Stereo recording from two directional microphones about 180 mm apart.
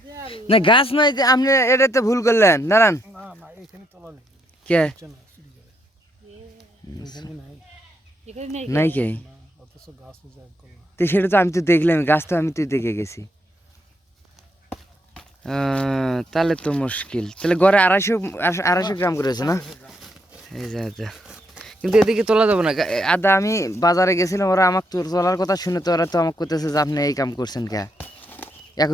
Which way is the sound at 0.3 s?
30° left (ahead or behind).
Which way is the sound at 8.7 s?
10° left (ahead or behind).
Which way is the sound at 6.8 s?
20° left (ahead or behind).